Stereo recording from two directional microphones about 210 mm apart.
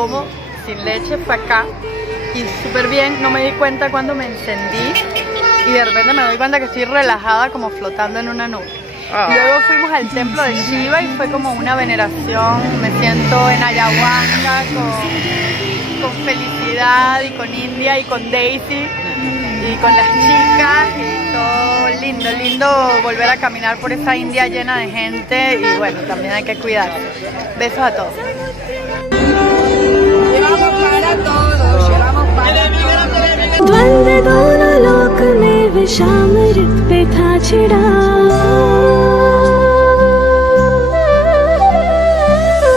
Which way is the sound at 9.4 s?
10° right (ahead or behind).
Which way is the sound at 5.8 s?
5° right (ahead or behind).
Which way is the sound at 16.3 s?
5° right (ahead or behind).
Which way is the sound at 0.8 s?
5° right (ahead or behind).